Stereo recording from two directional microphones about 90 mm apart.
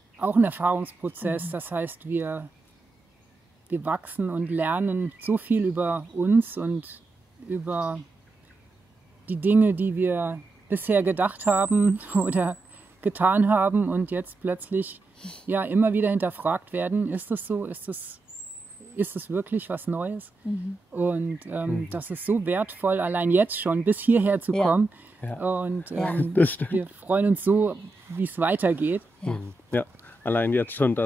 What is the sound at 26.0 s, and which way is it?
Speech, 20° left (ahead or behind).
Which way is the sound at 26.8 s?
20° right (ahead or behind).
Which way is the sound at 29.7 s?
20° left (ahead or behind).